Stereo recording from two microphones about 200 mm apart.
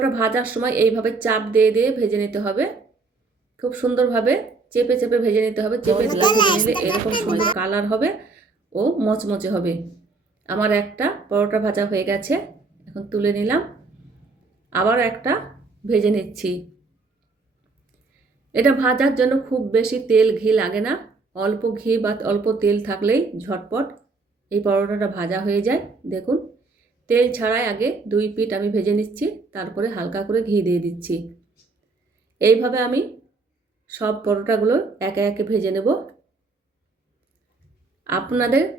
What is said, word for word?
তারপরে ভাজার সময় এইভাবে চাপ দিয়ে দিয়ে ভেজে নিতে হবে, খুব সুন্দরভাবে চেপে চেপে ভেজে নিতে হবে। চেপে চেপে ভেজে নিলে এরকম সুন্দর কালার হবে ও মচমচে হবে। আমার একটা পরোটা ভাজা হয়ে গেছে, এখন তুলে নিলাম। আবার একটা ভেজে নিচ্ছি। এটা ভাজার জন্য খুব বেশি তেল ঘি লাগে না, অল্প ঘি বা অল্প তেল থাকলেই ঝটপট এই পরোটাটা ভাজা হয়ে যায়। দেখুন, তেল ছাড়াই আগে দুই পিঠ আমি ভেজে নিচ্ছি, তারপরে হালকা করে ঘি দিয়ে দিচ্ছি। এইভাবে আমি সব পরোটাগুলো একে একে ভেজে নেব। আপনাদের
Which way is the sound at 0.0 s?
10° right (ahead or behind).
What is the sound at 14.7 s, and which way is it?
A woman's voice, 10° right (ahead or behind).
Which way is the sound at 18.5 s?
5° right (ahead or behind).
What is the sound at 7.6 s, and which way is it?
A woman's voice, 10° right (ahead or behind).